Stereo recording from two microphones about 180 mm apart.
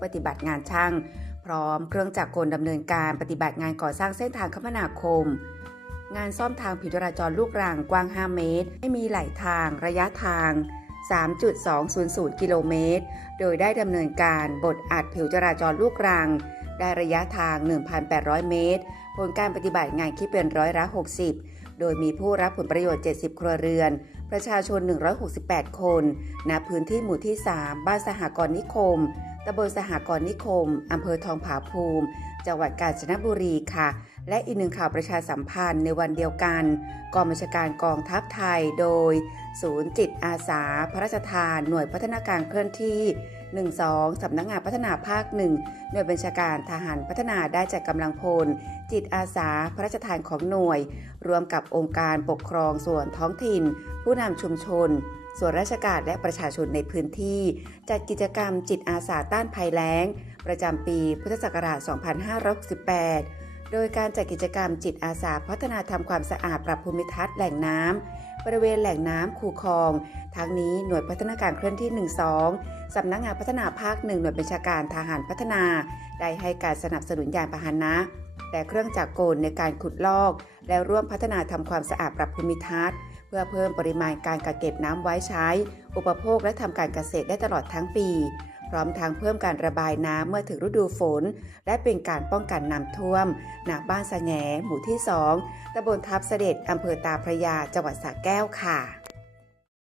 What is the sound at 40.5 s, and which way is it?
Speech, 50° left (ahead or behind).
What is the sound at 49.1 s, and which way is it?
Speech, 45° left (ahead or behind).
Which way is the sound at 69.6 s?
Centre (ahead or behind).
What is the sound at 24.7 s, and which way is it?
A woman's voice, 20° left (ahead or behind).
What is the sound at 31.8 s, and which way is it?
A woman's voice, 20° left (ahead or behind).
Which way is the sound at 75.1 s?
Centre (ahead or behind).